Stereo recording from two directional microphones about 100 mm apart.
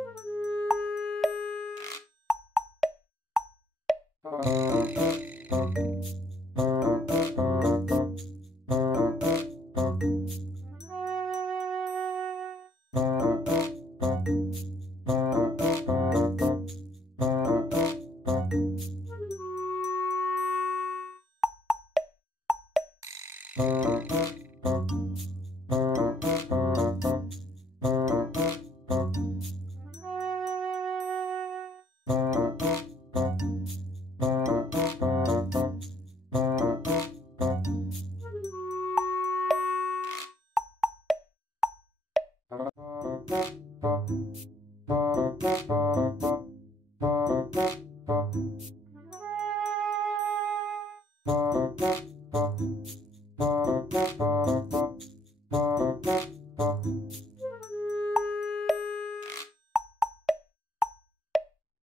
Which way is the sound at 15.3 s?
35° right (ahead or behind).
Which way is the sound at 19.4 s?
20° left (ahead or behind).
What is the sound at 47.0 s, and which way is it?
Music, 35° right (ahead or behind).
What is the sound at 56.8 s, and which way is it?
Music, centre (ahead or behind).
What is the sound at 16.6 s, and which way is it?
Music, centre (ahead or behind).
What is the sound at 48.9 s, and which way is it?
Music, 5° right (ahead or behind).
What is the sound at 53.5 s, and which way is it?
Music, 35° right (ahead or behind).